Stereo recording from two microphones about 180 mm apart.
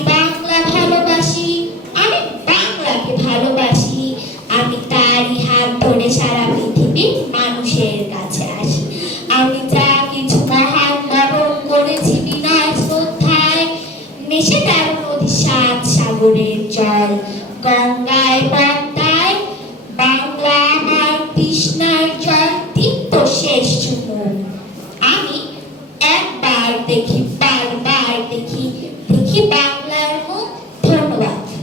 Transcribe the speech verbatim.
বাংলা ভালোবাসি, আমি বাংলাকে ভালোবাসি, আমি তারই হাত ধরে সারা পৃথিবীর মানুষের কাছে আসি। আমি যা কিছু মহান বরণ করেছি বিনয় শ্রদ্ধায়, মেশে তেরো নদী সাত সাগরের জল, গঙ্গায় পদ্মায়, বাংলা আমার তৃষ্ণার জল তৃপ্ত শেষ চুমুক। আমি একবার দেখি, বারবার দেখি, দেখি বাংলার মুখ। ধন্যবাদ।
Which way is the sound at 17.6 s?
35° left (ahead or behind).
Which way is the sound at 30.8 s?
35° left (ahead or behind).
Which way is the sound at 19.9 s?
35° left (ahead or behind).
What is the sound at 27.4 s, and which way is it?
Music, 35° left (ahead or behind).